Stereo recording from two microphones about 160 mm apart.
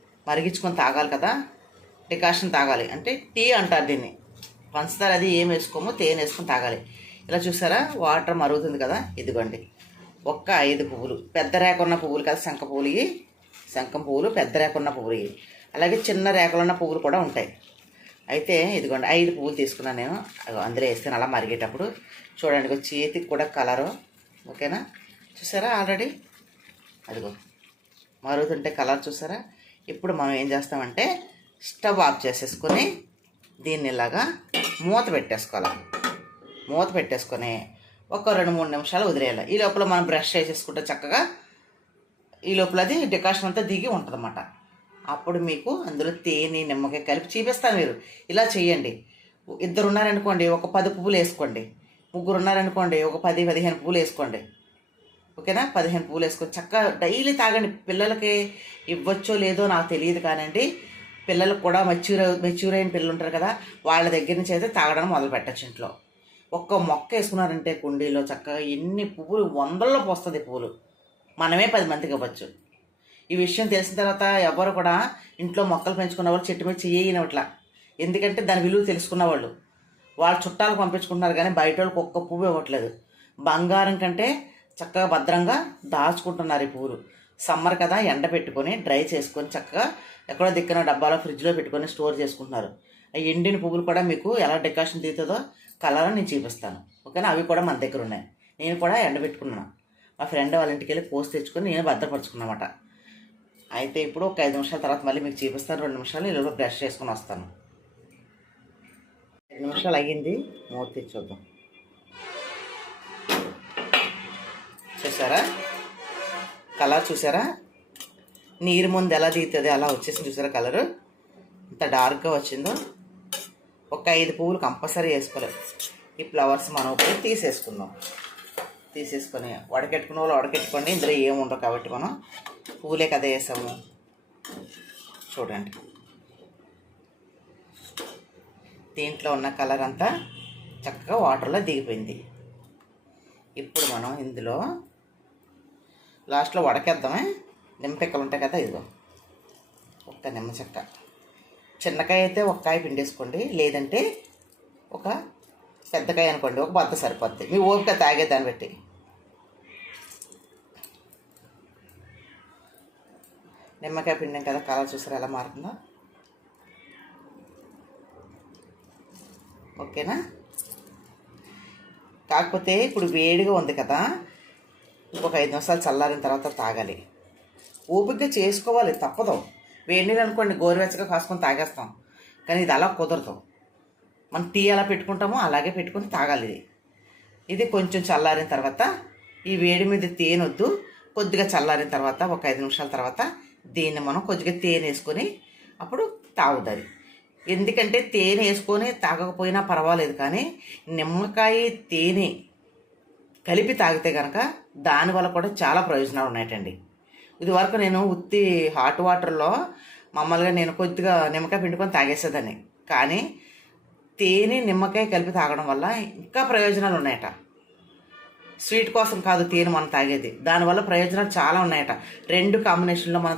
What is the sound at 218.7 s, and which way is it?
Speech, 10° left (ahead or behind).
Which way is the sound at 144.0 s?
10° left (ahead or behind).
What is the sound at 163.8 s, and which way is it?
Speech, 10° left (ahead or behind).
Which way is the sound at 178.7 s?
20° left (ahead or behind).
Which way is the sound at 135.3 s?
5° left (ahead or behind).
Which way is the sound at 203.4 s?
10° left (ahead or behind).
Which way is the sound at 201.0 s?
10° left (ahead or behind).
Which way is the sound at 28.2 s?
5° left (ahead or behind).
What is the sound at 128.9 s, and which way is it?
Speech, 15° left (ahead or behind).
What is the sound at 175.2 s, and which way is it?
Speech, 15° left (ahead or behind).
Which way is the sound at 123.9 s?
10° left (ahead or behind).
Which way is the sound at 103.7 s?
5° left (ahead or behind).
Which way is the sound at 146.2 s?
10° left (ahead or behind).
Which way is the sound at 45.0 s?
10° left (ahead or behind).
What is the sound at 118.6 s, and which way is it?
Speech, 10° left (ahead or behind).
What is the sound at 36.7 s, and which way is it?
Speech, 5° left (ahead or behind).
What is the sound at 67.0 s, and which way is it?
Speech, 15° left (ahead or behind).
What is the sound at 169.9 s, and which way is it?
Speech, 15° left (ahead or behind).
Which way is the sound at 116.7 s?
10° left (ahead or behind).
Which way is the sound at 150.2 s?
15° left (ahead or behind).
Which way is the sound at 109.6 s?
5° left (ahead or behind).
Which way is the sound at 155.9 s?
15° left (ahead or behind).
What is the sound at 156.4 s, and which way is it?
Speech, 15° left (ahead or behind).